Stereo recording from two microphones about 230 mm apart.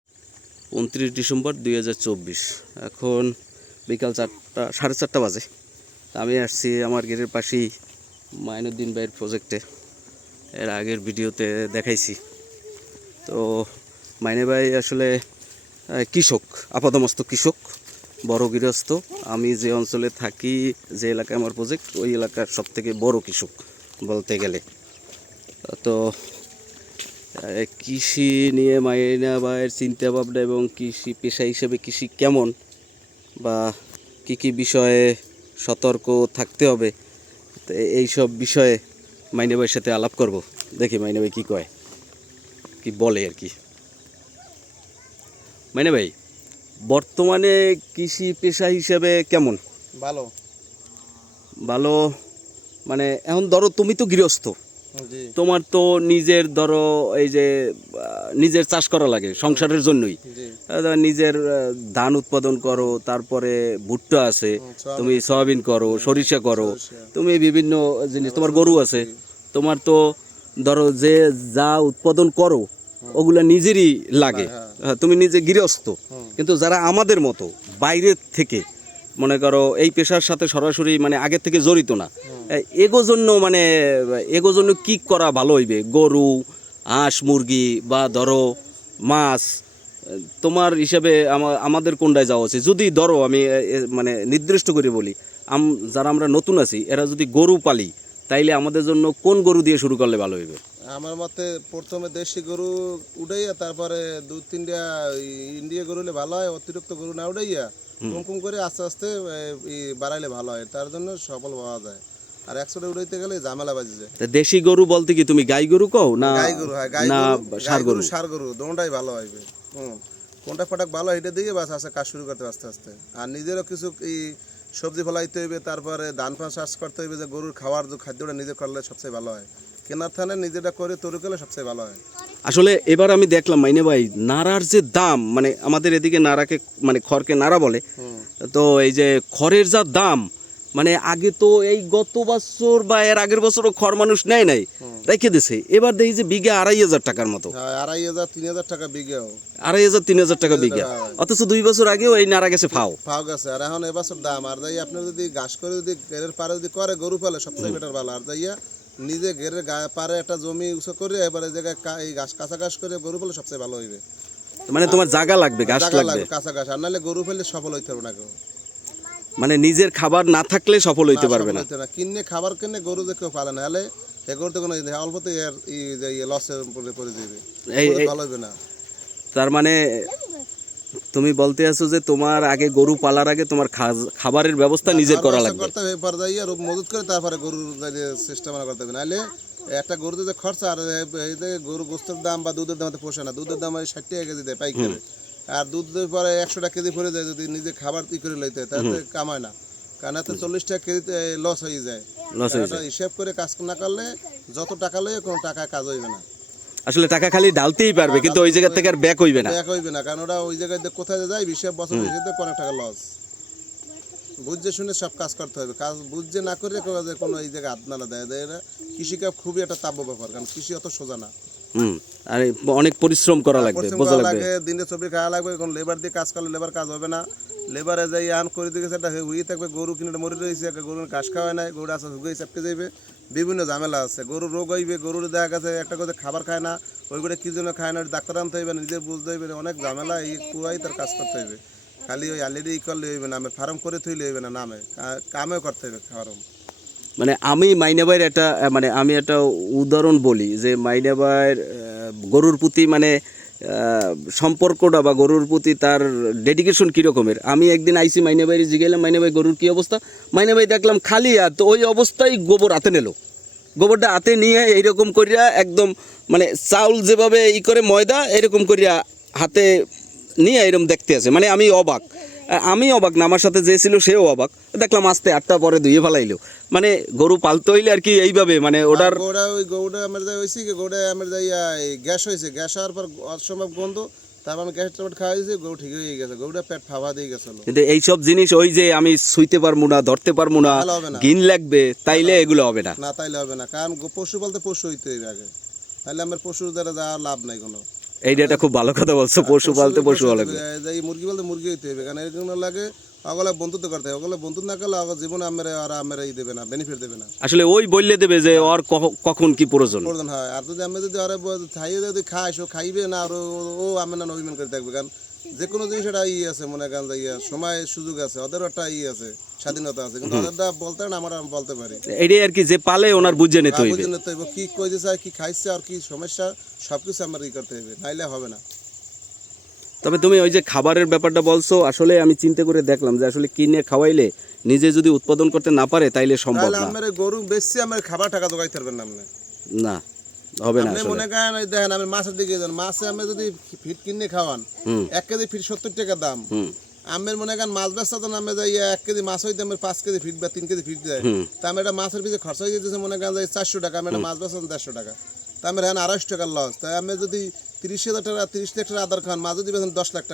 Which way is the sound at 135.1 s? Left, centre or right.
Centre.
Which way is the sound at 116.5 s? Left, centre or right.
Centre.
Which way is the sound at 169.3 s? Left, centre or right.
Centre.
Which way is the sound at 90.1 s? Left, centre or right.
Centre.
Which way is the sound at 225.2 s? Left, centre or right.
Centre.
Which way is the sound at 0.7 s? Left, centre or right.
Centre.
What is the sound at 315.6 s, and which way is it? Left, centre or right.
Speech, centre.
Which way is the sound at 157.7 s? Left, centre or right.
Centre.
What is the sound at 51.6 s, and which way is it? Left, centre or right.
Speech, centre.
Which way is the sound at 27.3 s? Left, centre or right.
Centre.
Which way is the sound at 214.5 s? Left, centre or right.
Centre.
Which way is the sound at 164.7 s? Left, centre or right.
Centre.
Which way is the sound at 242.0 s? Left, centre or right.
Centre.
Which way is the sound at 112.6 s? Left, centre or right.
Centre.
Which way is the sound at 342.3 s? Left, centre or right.
Centre.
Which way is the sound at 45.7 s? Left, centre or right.
Centre.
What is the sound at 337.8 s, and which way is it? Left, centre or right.
Speech, centre.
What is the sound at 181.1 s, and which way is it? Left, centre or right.
Speech, centre.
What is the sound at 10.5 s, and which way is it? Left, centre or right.
Speech, centre.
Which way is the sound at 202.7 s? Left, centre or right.
Centre.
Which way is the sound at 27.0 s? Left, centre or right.
Right.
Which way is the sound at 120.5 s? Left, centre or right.
Centre.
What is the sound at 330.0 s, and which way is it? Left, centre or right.
Speech, centre.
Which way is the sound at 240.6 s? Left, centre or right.
Centre.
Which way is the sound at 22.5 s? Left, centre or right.
Centre.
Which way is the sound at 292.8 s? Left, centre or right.
Centre.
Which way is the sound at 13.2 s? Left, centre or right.
Centre.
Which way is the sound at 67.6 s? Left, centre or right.
Centre.